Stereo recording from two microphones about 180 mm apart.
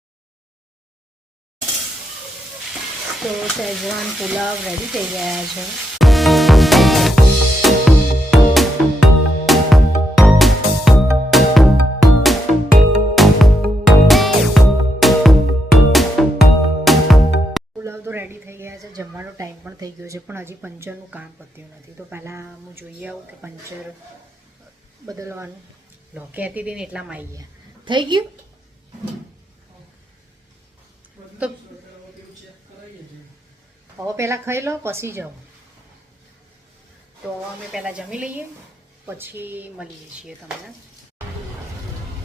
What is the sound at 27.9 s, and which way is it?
Speech, 25° right (ahead or behind).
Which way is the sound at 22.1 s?
15° right (ahead or behind).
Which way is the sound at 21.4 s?
15° right (ahead or behind).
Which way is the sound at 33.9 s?
15° right (ahead or behind).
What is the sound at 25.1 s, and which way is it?
Speech, 15° right (ahead or behind).